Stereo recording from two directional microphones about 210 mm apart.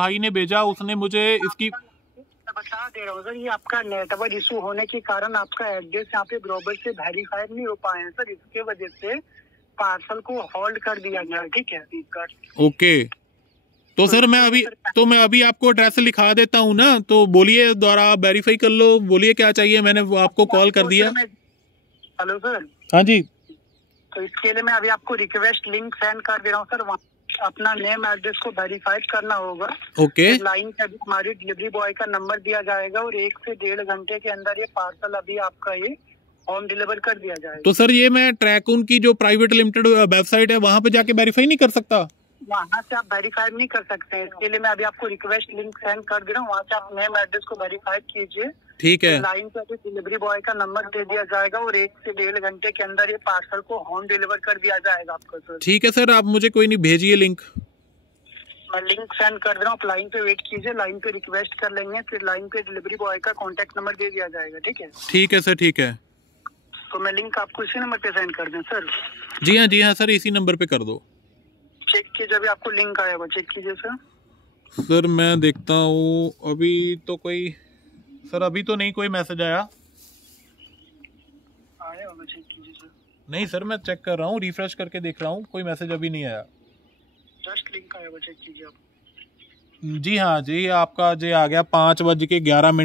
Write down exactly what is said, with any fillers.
भाई ने भेजा, उसने मुझे इसकी बता दे रहा हूँ सर, ये आपका नेटवर्क इशू होने के कारण आपका एड्रेस यहाँ पे ग्लोबल से वेरीफाइड नहीं हो पाए हैं सर, इसके वजह से पार्सल को होल्ड कर दिया गया। ठीक है, ओके। तो सर मैं अभी तो मैं अभी आपको एड्रेस लिखा देता हूँ ना, तो बोलिए द्वारा आप वेरीफाई कर लो, बोलिए क्या चाहिए, मैंने आपको कॉल कर दिया। Hello sir. हाँ जी। तो इसके लिए मैं अभी आपको रिक्वेस्ट लिंक सेंड कर दे रहा हूँ सर, वहाँ अपना नेम एड्रेस को वेरीफाइड करना होगा। ओके। लाइन पे हमारी डिलीवरी बॉय का नंबर दिया जाएगा और एक से डेढ़ घंटे के अंदर ये पार्सल अभी आपका ये होम डिलीवर कर दिया जाएगा। तो सर ये मैं ट्रैकून की जो प्राइवेट लिमिटेड वेबसाइट है वहाँ पे जाके वेरीफाई नहीं कर सकता? वहाँ से आप वेरीफाई नहीं कर सकते हैं, इसके लिए मैं अभी आपको रिक्वेस्ट लिंक सेंड कर दे रहा हूँ, वहाँ से आप नेम एड्रेस को वेरीफाइड कीजिए। ठीक है। लाइन पे अभी डिलीवरी बॉय का नंबर दे दिया जाएगा और एक से डेढ़ घंटे के अंदर ये पार्सल को होम डिलीवर कर दिया जाएगा आपको सर। ठीक है सर, आप मुझे कोई नहीं भेजिए लिंक, मैं लिंक सेंड कर दे रहा हूँ, आप लाइन पे वेट कीजिए, लाइन पे रिक्वेस्ट कर लेंगे, फिर लाइन पे डिलीवरी बॉय का कॉन्टेक्ट नंबर दे दिया जाएगा। ठीक है। ठीक है सर, ठीक है। तो मैं लिंक आपको इसी नंबर पे सेंड कर दूं सर? जी हाँ, जी हाँ सर, इसी नंबर पे कर दो। चेक कीजिए, अभी आपको लिंक आया होगा, चेक कीजिए सर। सर मैं देखता हूँ, अभी तो कोई सर अभी तो नहीं कोई मैसेज आया। आया होगा, चेक कीजिए सर। नहीं सर, मैं चेक कर रहा हूँ, रिफ्रेश करके देख रहा हूँ, कोई मैसेज अभी नहीं आया। जस्ट लिंक आया होगा, चेक कीजिए आप। जी हाँ जी, आपका जी आ गया पाँच बज के ग्यारह मिनट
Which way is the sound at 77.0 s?
Centre (ahead or behind).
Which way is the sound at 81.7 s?
15° right (ahead or behind).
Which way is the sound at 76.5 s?
35° left (ahead or behind).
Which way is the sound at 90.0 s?
5° left (ahead or behind).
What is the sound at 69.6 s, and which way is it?
Speech, 50° left (ahead or behind).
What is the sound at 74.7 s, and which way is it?
Speech, 55° left (ahead or behind).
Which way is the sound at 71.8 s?
20° left (ahead or behind).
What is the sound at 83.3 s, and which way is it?
Speech, 5° right (ahead or behind).